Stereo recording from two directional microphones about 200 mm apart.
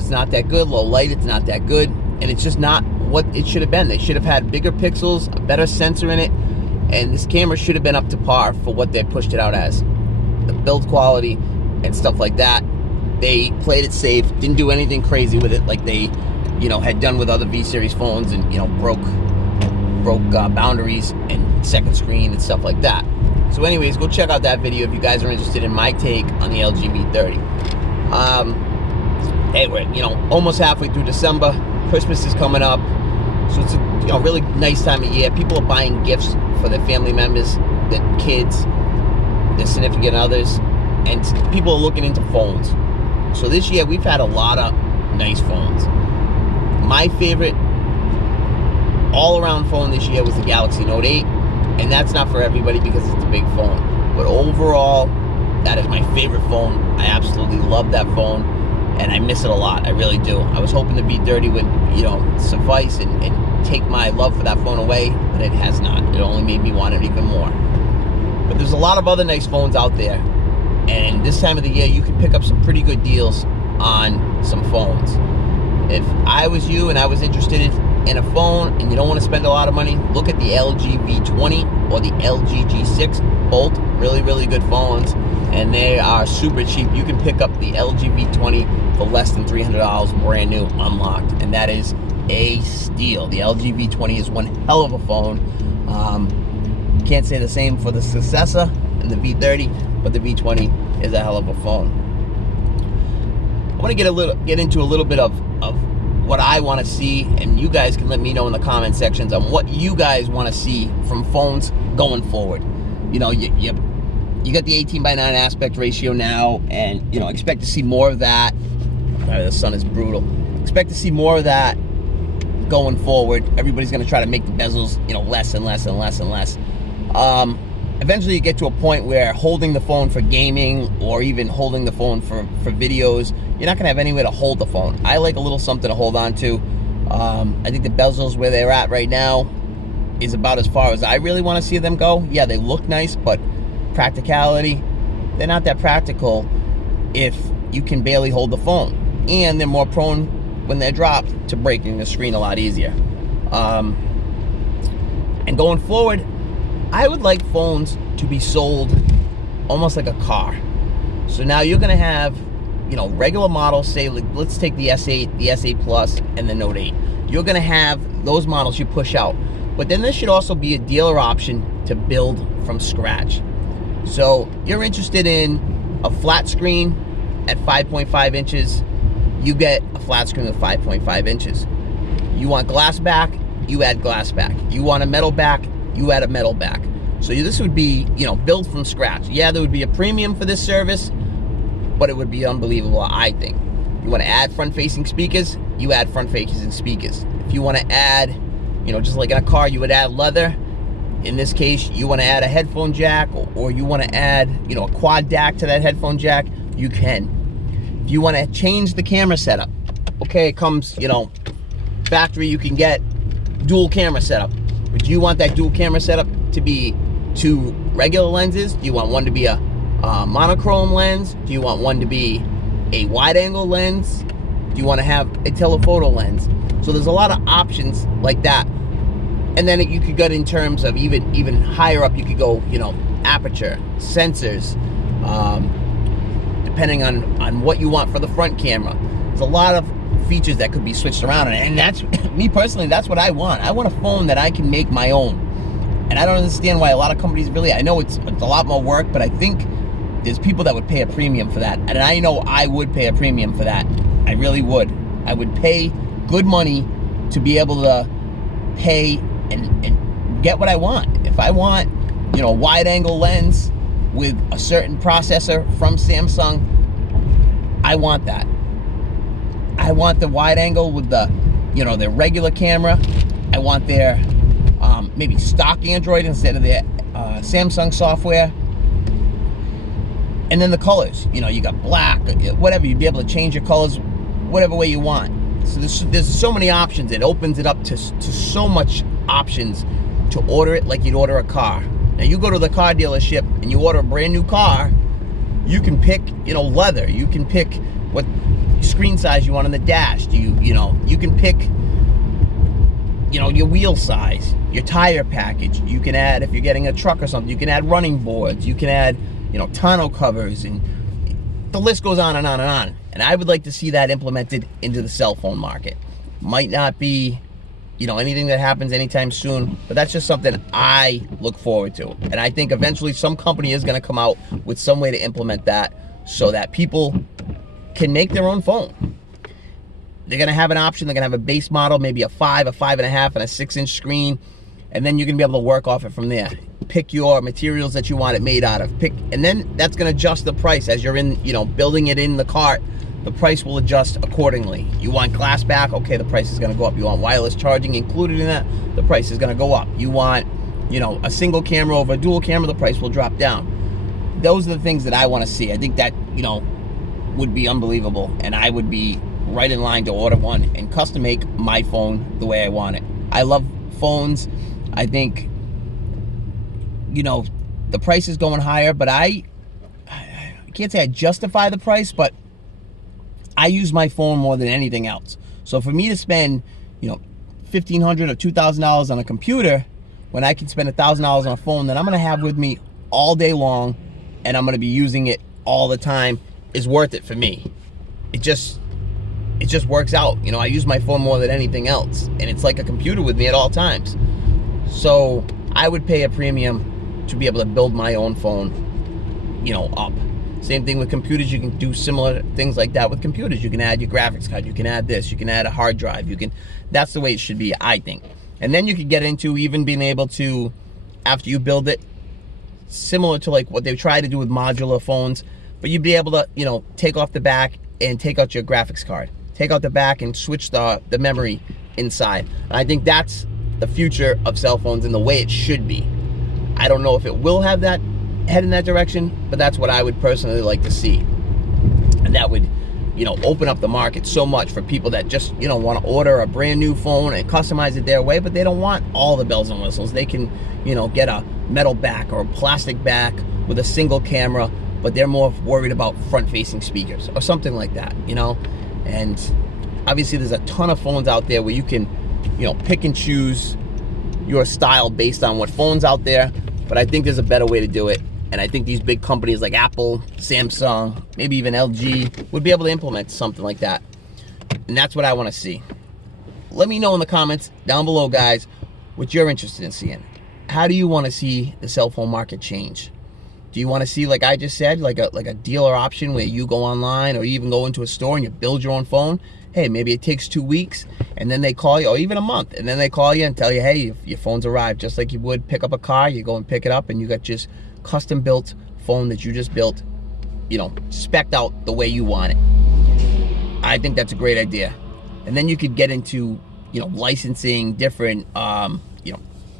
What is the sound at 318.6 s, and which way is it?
Speech, 10° right (ahead or behind).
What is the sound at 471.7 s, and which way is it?
Speech, 10° right (ahead or behind).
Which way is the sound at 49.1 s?
40° right (ahead or behind).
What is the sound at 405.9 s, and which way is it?
Speech, 10° right (ahead or behind).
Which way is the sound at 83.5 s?
40° right (ahead or behind).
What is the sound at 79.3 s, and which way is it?
Speech, 40° right (ahead or behind).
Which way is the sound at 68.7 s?
40° right (ahead or behind).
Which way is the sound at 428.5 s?
10° right (ahead or behind).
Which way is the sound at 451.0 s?
10° right (ahead or behind).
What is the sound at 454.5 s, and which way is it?
Speech, 15° right (ahead or behind).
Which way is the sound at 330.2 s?
10° right (ahead or behind).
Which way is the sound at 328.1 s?
10° right (ahead or behind).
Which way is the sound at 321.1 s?
10° right (ahead or behind).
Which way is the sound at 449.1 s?
10° right (ahead or behind).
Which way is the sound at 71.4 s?
40° right (ahead or behind).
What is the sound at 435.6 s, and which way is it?
Speech, 10° right (ahead or behind).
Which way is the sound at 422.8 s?
5° right (ahead or behind).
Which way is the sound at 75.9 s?
40° right (ahead or behind).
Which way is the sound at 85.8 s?
40° right (ahead or behind).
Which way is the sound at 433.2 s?
10° right (ahead or behind).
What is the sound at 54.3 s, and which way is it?
Speech, 40° right (ahead or behind).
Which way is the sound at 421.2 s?
5° right (ahead or behind).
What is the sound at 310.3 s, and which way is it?
Speech, 10° right (ahead or behind).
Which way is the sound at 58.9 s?
40° right (ahead or behind).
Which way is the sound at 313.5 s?
10° right (ahead or behind).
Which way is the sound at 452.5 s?
10° left (ahead or behind).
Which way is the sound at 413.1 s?
10° right (ahead or behind).